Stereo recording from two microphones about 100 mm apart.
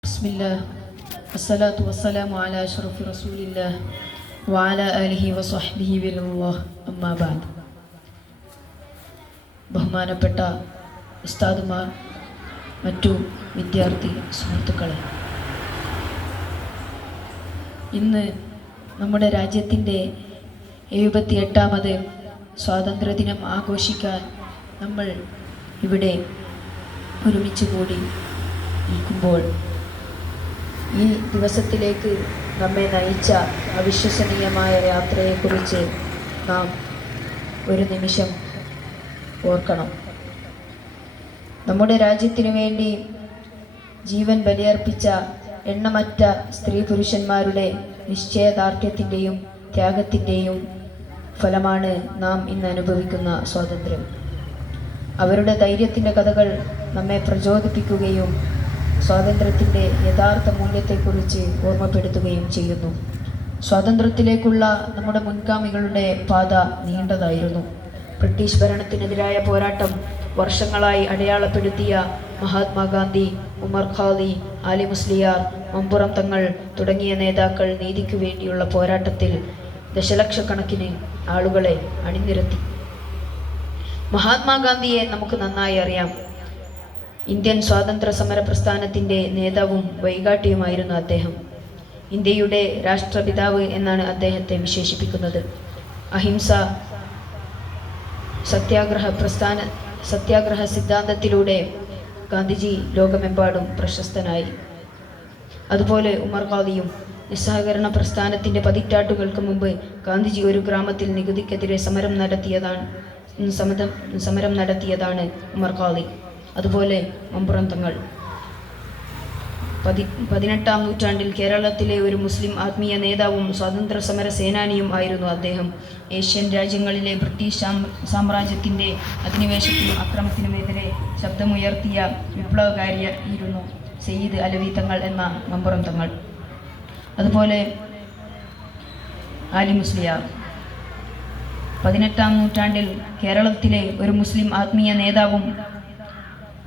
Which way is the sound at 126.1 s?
Centre (ahead or behind).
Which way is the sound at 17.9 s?
5° left (ahead or behind).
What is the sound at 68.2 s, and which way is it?
A woman's voice, 20° left (ahead or behind).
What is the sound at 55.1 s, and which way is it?
A woman's voice, 10° left (ahead or behind).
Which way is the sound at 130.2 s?
25° right (ahead or behind).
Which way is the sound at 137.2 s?
5° right (ahead or behind).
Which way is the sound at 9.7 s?
5° left (ahead or behind).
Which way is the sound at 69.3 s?
10° right (ahead or behind).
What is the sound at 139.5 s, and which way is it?
A woman's voice, 5° right (ahead or behind).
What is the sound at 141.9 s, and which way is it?
A woman's voice, 10° right (ahead or behind).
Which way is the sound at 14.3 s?
5° left (ahead or behind).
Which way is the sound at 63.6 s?
10° left (ahead or behind).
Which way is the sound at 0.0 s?
10° left (ahead or behind).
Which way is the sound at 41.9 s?
10° left (ahead or behind).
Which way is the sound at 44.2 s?
10° left (ahead or behind).